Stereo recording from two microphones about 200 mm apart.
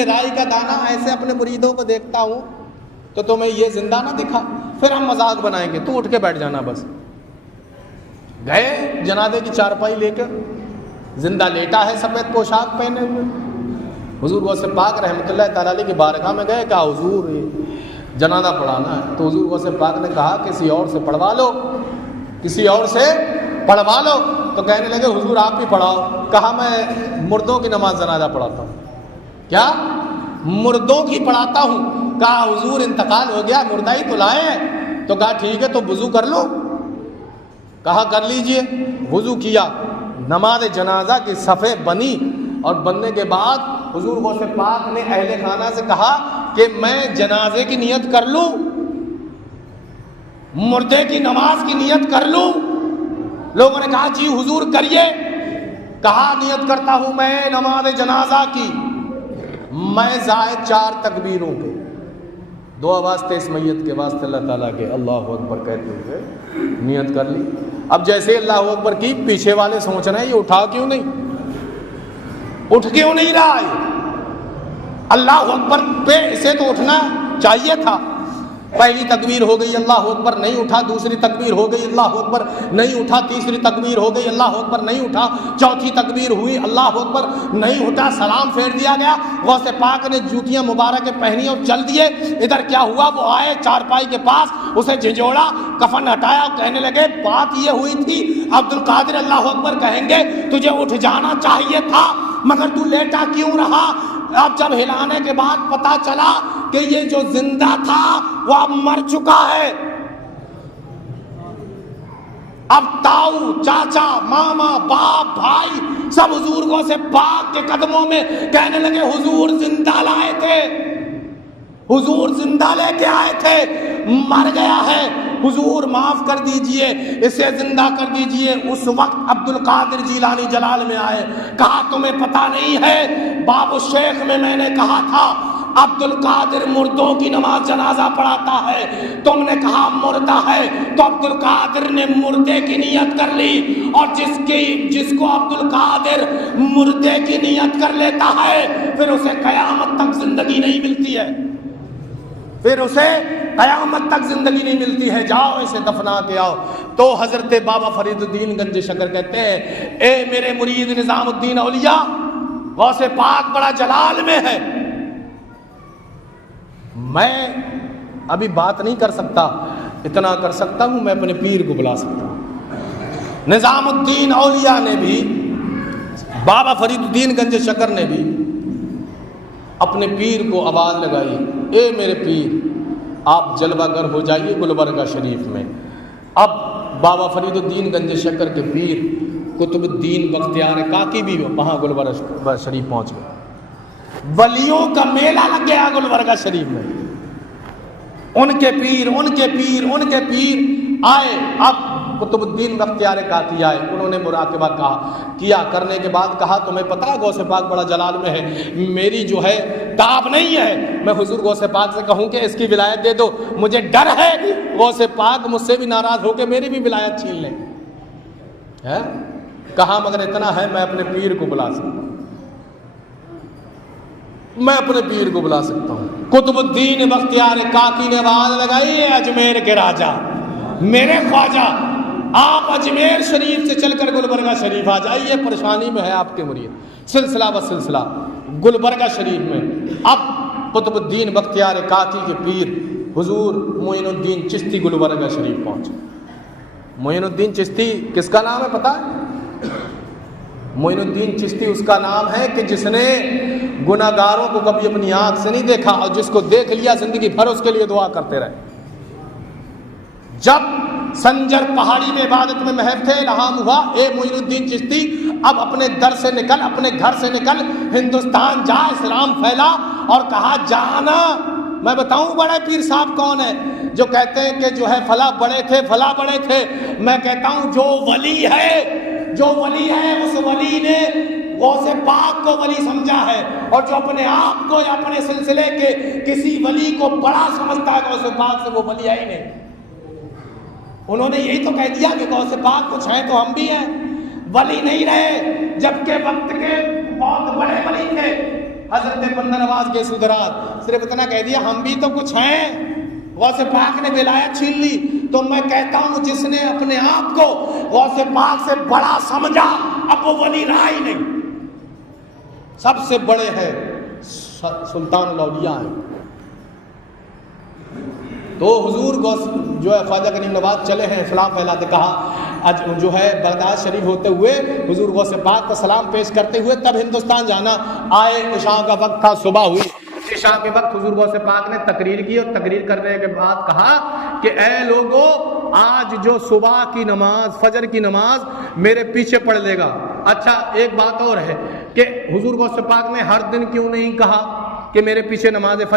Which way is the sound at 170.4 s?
20° left (ahead or behind).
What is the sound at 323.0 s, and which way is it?
A man's voice, 40° left (ahead or behind).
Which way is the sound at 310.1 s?
45° left (ahead or behind).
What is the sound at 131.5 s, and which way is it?
A man's voice, 25° left (ahead or behind).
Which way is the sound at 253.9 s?
15° left (ahead or behind).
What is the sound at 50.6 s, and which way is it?
A man's voice, 25° left (ahead or behind).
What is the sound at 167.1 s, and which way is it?
A man's voice, 15° left (ahead or behind).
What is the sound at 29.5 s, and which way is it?
A man's voice, 20° left (ahead or behind).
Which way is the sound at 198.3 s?
10° left (ahead or behind).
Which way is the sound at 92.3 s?
20° left (ahead or behind).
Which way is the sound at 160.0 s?
5° left (ahead or behind).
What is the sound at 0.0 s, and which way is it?
A man's voice, 40° left (ahead or behind).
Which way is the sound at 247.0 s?
15° left (ahead or behind).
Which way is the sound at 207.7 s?
20° left (ahead or behind).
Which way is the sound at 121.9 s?
25° left (ahead or behind).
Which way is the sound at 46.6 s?
20° left (ahead or behind).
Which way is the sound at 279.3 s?
20° left (ahead or behind).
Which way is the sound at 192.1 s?
20° left (ahead or behind).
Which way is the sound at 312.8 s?
35° left (ahead or behind).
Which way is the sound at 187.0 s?
20° left (ahead or behind).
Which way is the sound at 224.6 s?
20° left (ahead or behind).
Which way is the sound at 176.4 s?
Centre (ahead or behind).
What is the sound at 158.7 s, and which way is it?
A man's voice, 25° left (ahead or behind).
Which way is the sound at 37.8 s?
20° left (ahead or behind).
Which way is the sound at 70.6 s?
30° left (ahead or behind).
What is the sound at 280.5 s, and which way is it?
A man's voice, 40° left (ahead or behind).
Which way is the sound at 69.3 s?
20° left (ahead or behind).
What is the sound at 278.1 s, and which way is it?
A man's voice, 35° left (ahead or behind).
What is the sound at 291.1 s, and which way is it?
A man's voice, 30° left (ahead or behind).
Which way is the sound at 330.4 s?
65° right (ahead or behind).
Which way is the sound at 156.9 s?
5° right (ahead or behind).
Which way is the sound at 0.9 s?
55° left (ahead or behind).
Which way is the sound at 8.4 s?
10° left (ahead or behind).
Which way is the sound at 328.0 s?
25° left (ahead or behind).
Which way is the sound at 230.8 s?
35° left (ahead or behind).